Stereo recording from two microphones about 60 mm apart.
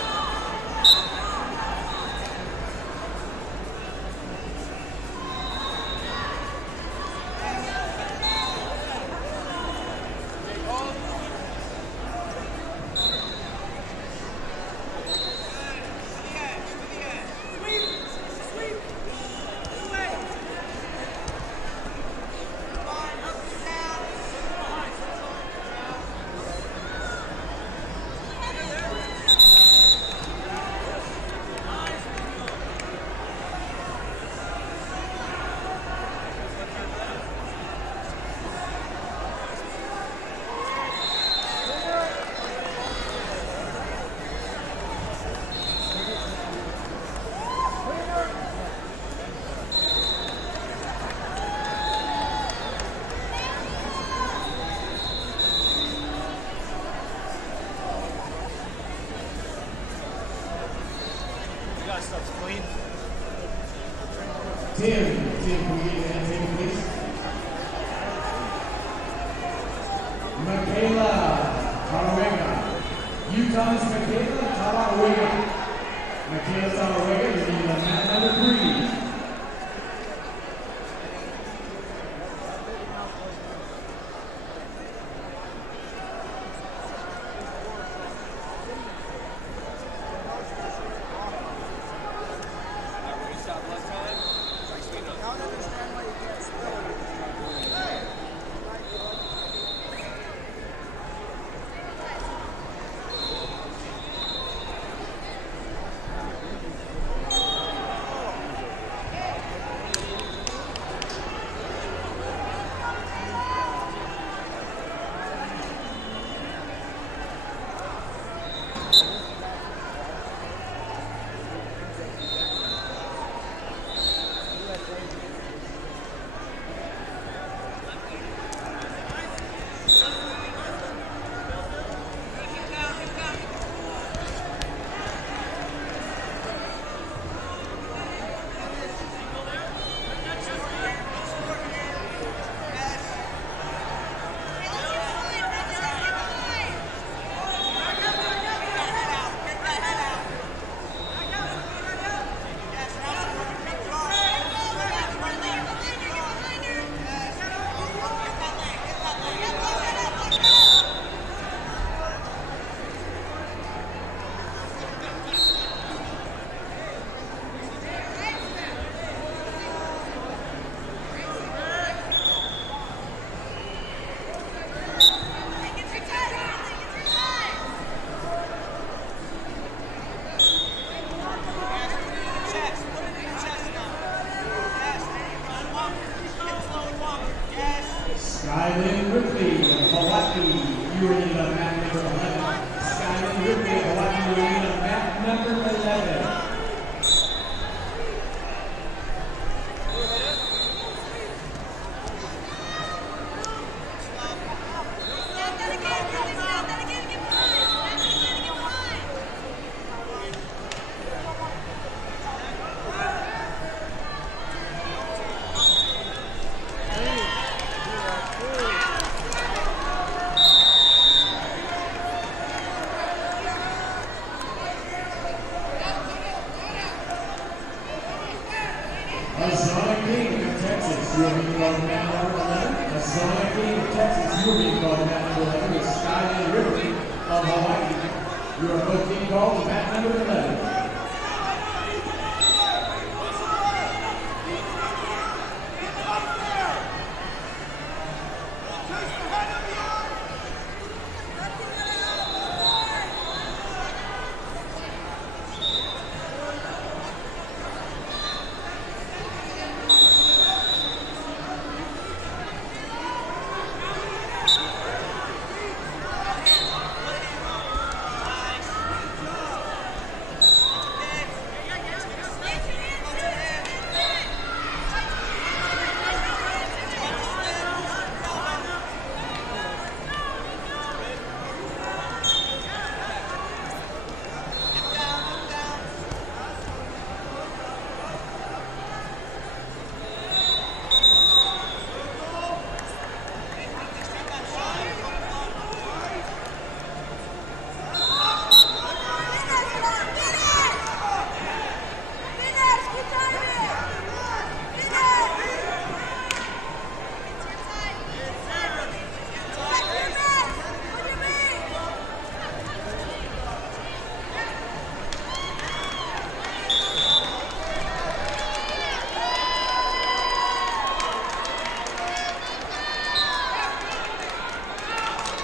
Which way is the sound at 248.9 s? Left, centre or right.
Centre.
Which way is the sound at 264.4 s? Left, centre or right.
Centre.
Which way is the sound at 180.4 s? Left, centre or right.
Right.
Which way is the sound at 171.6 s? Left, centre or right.
Right.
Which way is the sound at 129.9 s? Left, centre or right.
Right.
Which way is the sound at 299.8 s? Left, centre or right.
Left.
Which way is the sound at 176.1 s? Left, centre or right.
Centre.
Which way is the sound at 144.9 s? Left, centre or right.
Centre.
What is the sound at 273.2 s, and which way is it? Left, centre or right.
Music, centre.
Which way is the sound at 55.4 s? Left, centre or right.
Left.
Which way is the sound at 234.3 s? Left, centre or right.
Centre.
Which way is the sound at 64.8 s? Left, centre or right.
Centre.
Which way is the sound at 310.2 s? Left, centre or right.
Left.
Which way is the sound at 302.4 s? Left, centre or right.
Left.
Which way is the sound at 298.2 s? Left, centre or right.
Centre.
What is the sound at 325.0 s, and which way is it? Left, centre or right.
Run, centre.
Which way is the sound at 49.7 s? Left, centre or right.
Left.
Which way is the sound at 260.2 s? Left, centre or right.
Left.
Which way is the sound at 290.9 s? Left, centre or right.
Left.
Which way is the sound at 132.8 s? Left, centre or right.
Centre.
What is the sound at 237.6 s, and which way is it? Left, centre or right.
A man's voice, centre.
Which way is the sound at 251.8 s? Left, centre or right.
Left.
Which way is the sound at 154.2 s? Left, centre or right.
Centre.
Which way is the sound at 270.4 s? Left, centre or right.
Right.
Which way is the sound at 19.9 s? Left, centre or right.
Centre.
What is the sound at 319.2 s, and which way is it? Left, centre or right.
Crowd, centre.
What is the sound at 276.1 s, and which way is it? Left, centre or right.
Run, centre.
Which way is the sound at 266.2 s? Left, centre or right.
Centre.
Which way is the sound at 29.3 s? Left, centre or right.
Left.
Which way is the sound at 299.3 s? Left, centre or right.
Left.